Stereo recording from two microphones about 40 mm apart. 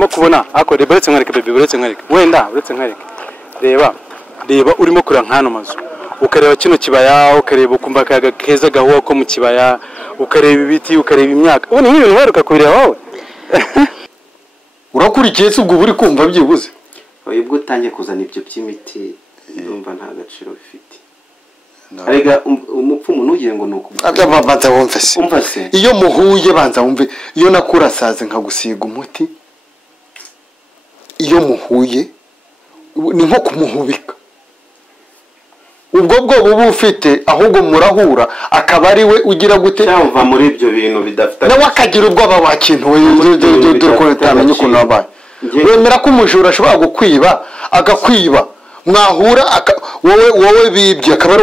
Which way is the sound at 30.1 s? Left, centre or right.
Left.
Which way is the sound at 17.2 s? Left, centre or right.
Left.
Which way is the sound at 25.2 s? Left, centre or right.
Left.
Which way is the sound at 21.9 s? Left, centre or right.
Left.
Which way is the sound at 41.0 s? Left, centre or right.
Left.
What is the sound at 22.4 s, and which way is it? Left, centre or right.
Speech, left.